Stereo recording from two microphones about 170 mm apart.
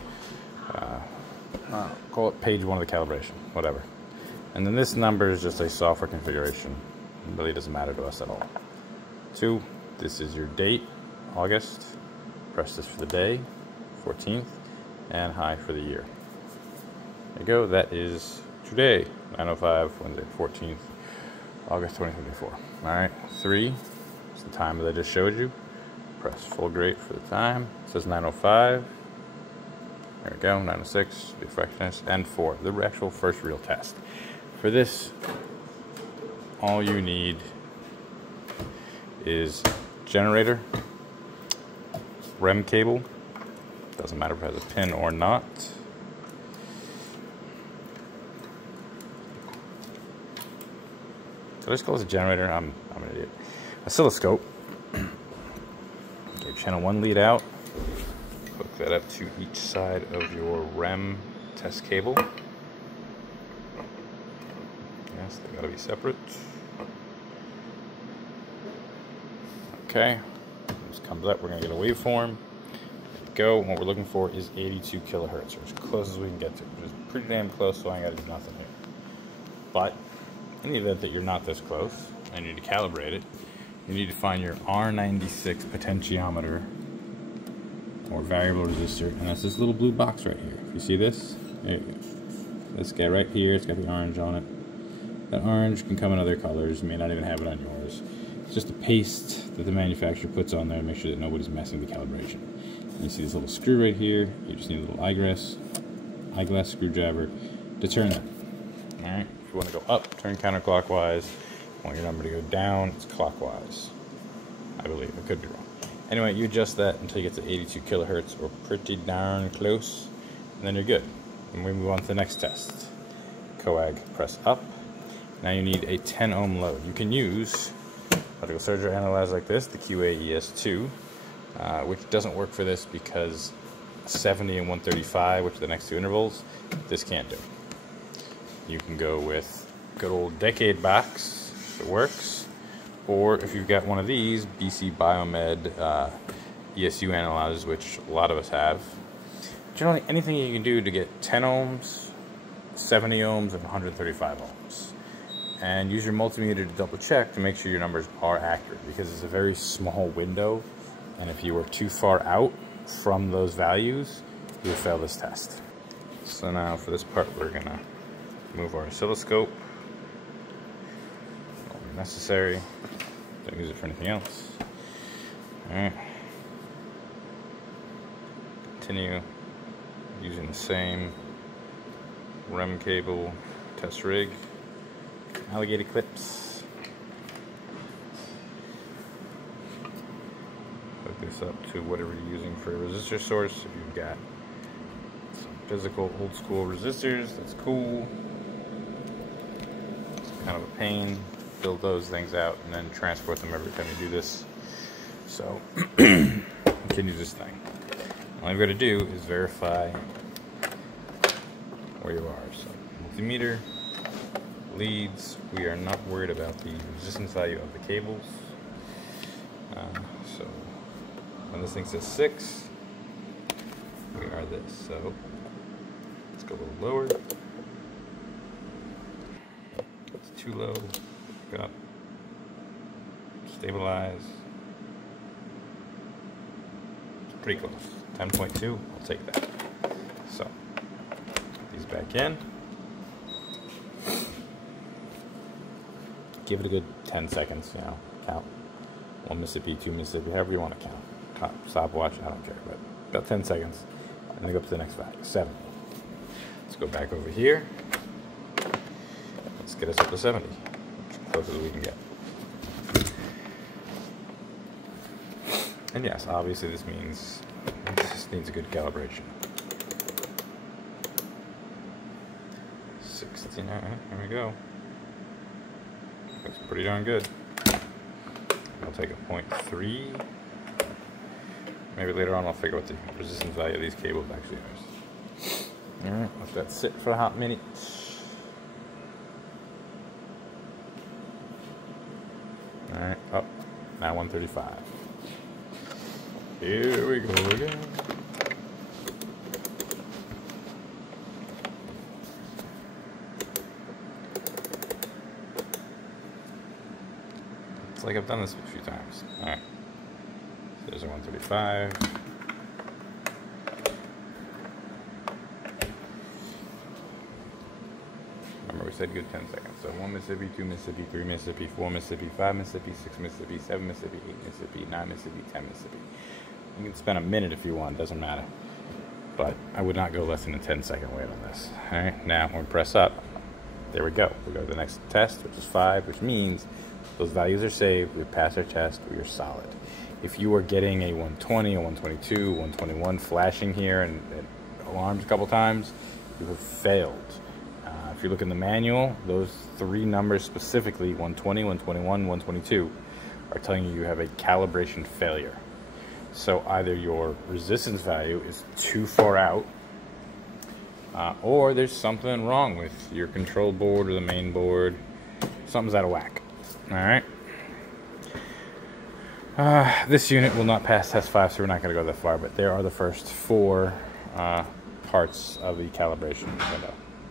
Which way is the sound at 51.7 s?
20° right (ahead or behind).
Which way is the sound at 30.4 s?
15° right (ahead or behind).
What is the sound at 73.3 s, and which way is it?
Speech, 40° right (ahead or behind).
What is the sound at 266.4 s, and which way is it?
Speech, 15° right (ahead or behind).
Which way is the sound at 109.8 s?
30° right (ahead or behind).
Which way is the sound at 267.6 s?
Centre (ahead or behind).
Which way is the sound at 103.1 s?
30° left (ahead or behind).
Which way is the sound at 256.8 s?
5° left (ahead or behind).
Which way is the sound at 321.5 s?
15° left (ahead or behind).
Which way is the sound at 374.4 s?
30° left (ahead or behind).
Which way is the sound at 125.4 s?
35° right (ahead or behind).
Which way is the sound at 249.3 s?
35° left (ahead or behind).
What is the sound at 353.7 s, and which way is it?
Speech, 35° left (ahead or behind).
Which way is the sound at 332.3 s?
30° left (ahead or behind).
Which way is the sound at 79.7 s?
25° right (ahead or behind).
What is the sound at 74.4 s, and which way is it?
Speech, 25° right (ahead or behind).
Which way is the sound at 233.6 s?
5° right (ahead or behind).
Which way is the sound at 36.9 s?
45° right (ahead or behind).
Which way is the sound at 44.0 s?
30° right (ahead or behind).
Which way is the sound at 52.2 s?
35° right (ahead or behind).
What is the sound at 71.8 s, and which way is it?
Speech, 35° right (ahead or behind).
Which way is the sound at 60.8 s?
10° right (ahead or behind).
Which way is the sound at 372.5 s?
20° left (ahead or behind).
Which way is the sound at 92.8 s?
30° left (ahead or behind).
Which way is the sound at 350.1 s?
25° left (ahead or behind).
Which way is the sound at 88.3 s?
30° left (ahead or behind).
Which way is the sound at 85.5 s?
20° left (ahead or behind).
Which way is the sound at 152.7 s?
10° right (ahead or behind).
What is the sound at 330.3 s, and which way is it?
Speech, 40° left (ahead or behind).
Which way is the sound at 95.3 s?
30° left (ahead or behind).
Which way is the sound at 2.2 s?
25° right (ahead or behind).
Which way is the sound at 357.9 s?
25° right (ahead or behind).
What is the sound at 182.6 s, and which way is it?
Speech, 25° right (ahead or behind).